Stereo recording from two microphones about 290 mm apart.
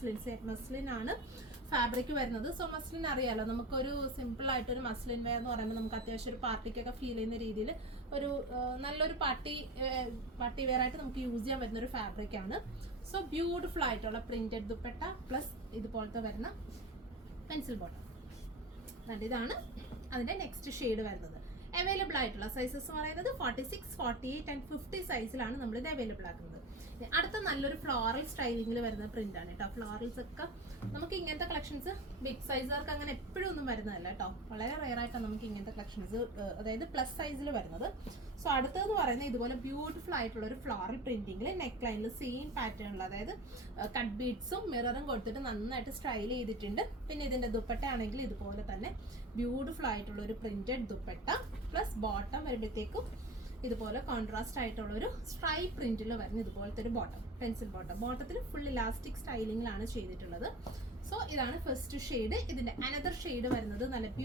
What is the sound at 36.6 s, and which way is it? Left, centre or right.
A woman's voice, centre.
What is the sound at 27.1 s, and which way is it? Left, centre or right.
A woman's voice, centre.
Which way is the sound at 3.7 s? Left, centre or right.
Centre.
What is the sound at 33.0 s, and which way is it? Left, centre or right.
A woman's voice, centre.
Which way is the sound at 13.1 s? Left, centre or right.
Centre.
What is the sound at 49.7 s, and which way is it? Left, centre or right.
A woman's voice, centre.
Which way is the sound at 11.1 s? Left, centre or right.
Centre.